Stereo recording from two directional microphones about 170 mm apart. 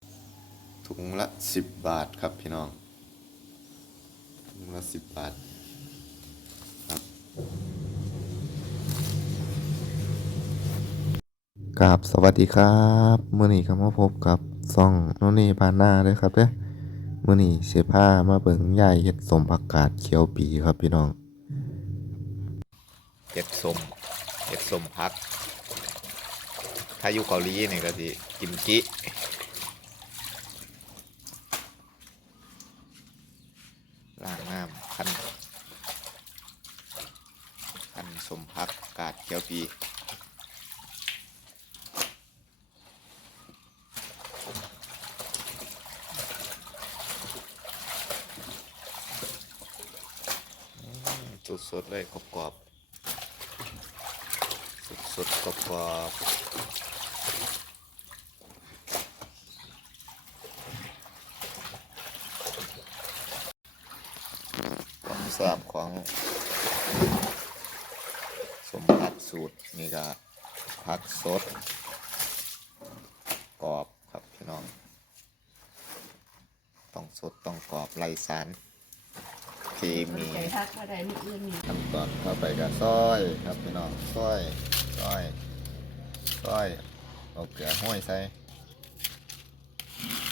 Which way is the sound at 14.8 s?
25° left (ahead or behind).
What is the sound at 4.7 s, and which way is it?
Speech, centre (ahead or behind).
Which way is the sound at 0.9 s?
Centre (ahead or behind).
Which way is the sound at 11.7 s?
35° left (ahead or behind).